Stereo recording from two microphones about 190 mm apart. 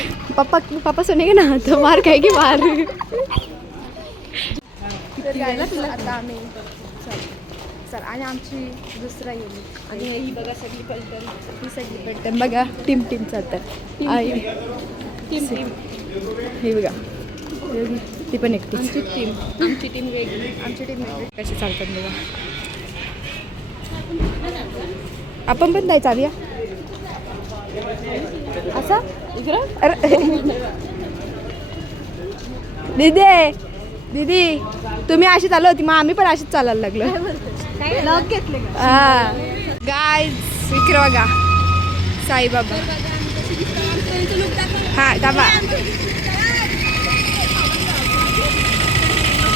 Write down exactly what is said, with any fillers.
पापा पापा सुनेगा ना तो मार खाएगी मार. आता आम्ही सर आणि आमची दुसरा युनिट आणि ही बघा सगळी पलटण ही सगळी पलटण बघा टीम टीम चालतात आई टीम टीम हे बघा ती पण एकटी आमची टीम आमची टीम वेगळी आमची टीम वेगळी कशी चालतात बघा. आपण पण जायचं आम्ही असा अरे दीदी दीदी तुम्ही अशी चालू होती मग आम्ही पण अशीच चालायला लागलो. हा गाईज इकडे बघा साईबाबा. हा दाबा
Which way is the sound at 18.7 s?
50° right (ahead or behind).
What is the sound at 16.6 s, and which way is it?
Speech, 5° right (ahead or behind).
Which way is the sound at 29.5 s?
30° right (ahead or behind).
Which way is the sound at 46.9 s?
50° left (ahead or behind).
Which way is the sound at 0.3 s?
10° right (ahead or behind).